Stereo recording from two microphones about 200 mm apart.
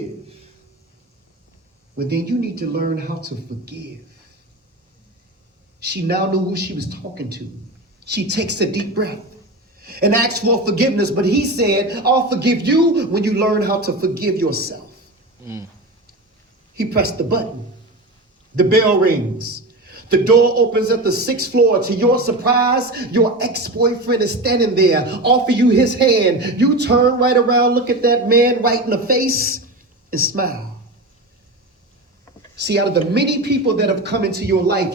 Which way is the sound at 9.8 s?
50° right (ahead or behind).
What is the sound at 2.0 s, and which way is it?
Speech, 50° right (ahead or behind).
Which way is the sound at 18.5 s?
50° right (ahead or behind).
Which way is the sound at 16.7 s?
50° right (ahead or behind).